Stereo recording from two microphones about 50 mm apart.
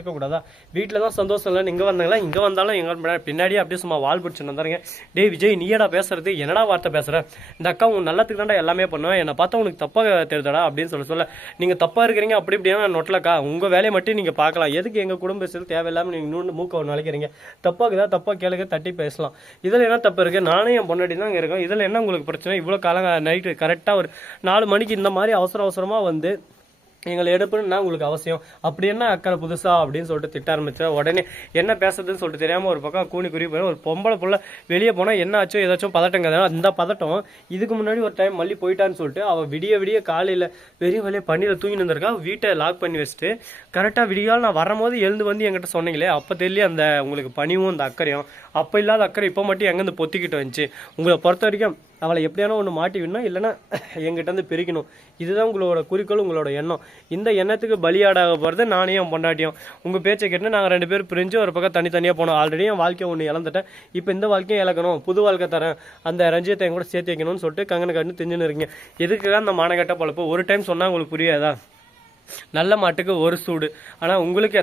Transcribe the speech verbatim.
இருக்கக்கூடாதா? வீட்டில் தான் சந்தோஷம் இல்லைன்னு இங்கே வந்தாங்களா? இங்கே வந்தாலும் எங்கள் பின்னாடியே அப்படியே சும்மா வால் பிடிச்சுன்னு வந்தாருங்க. டே விஜய், நீயடா பேசுறது, என்னடா வார்த்தை பேசுகிற? இந்த அக்கா உன் நல்லத்துக்கு தான்டா எல்லாமே பண்ணுவேன், என்னை பார்த்தா உனக்கு தப்பாக தெரியுதாடா அப்படின்னு சொல்ல சொல்ல, நீங்கள் தப்பாக இருக்கிறீங்க அப்படி இப்படின்னா நொட்டலக்கா, உங்கள் வேலையை மட்டும் நீங்கள் பார்க்கலாம், எதுக்கு எங்கள் குடும்ப பேசுறது தேவையில்லாமல் நீங்கள் இன்னொன்று மூக்க ஒன்று நினைக்கிறீங்க, தப்பாக்குதா தப்பாக கேளுங்க, தட்டி பேசலாம், இதில் என்ன தப்பு இருக்குது? நானும் என் பொண்டாட்டி தான் இங்கே இருக்கோம், இதில் என்ன உங்களுக்கு பிரச்சனை? இவ்வளோ காலம் நைட்டு கரெக்டாக ஒரு நாலு மணிக்கு இந்த மாதிரி அவசர அவசரமாக வந்து எங்களை எடுப்புன்னு உங்களுக்கு அவசியம், அப்படி என்ன அக்கறை புதுசா அப்படின்னு சொல்லிட்டு திட்ட ஆரம்பிச்சா, உடனே என்ன பேசுறதுன்னு சொல்லிட்டு தெரியாம ஒரு பக்கம் கூணி குறி போய் ஒரு பொம்பளை புள்ள வெளியே போனா என்ன ஆச்சோ ஏதாச்சும் பதட்டங்க, அந்த பதட்டம் இதுக்கு முன்னாடி ஒரு டைம் மல்லி போயிட்டான்னு சொல்லிட்டு அவள் விடிய விடிய காலையில் பெரிய வழியை பண்ணியில் தூங்கி நின்றுருக்கா, வீட்டை லாக் பண்ணி வச்சுட்டு கரெக்டாக விடியால் நான் வரும்போது எழுந்து வந்து என்கிட்ட சொன்னீங்களே, அப்போ தெரியல அந்த உங்களுக்கு பணிவும் அந்த அக்கறையும், அப்போ இல்லாத அக்கறை இப்போ மட்டும் எங்கேருந்து பொத்திக்கிட்டு வந்துச்சு. உங்களை பொறுத்த வரைக்கும் அவளை எப்படியானோ ஒன்று மாட்டி விடணும், இல்லைன்னா எங்கிட்ட வந்து பிரிக்கணும், இதுதான் உங்களோட குறிக்கோள், உங்களோட எண்ணம். இந்த எண்ணத்துக்கு பலியாடாக போகிறது நானே என் பொண்டாட்டியும். உங்கள் பேச்சை கேட்டு நாங்கள் ரெண்டு பேரும் பிரிஞ்சு ஒரு பக்கம் தனித்தனியாக போனோம். ஆல்ரெடி என் வாழ்க்கையை ஒன்று இழந்துட்டேன், இப்போ இந்த வாழ்க்கையும் இழக்கணும், புது வாழ்க்கை தரேன், அந்த ரஞ்சியத்தை என் கூட சேர்த்து வைக்கணும்னு சொல்லிட்டு கங்கனை கண்டு தெரிஞ்சுன்னு இருக்கீங்க. எதுக்காக அந்த மானகட்ட பழப்பு? ஒரு டைம் சொன்னால் உங்களுக்கு புரியாதா? நல்ல மாட்டுக்கு ஒரு சூடு, ஆனால் உங்களுக்கு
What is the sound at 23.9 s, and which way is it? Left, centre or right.
Speech, left.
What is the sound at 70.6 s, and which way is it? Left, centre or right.
Speech, left.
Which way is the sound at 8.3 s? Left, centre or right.
Left.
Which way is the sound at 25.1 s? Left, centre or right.
Left.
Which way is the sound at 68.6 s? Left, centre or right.
Left.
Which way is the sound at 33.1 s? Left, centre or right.
Left.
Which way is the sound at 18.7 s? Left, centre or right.
Centre.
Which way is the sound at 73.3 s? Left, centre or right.
Left.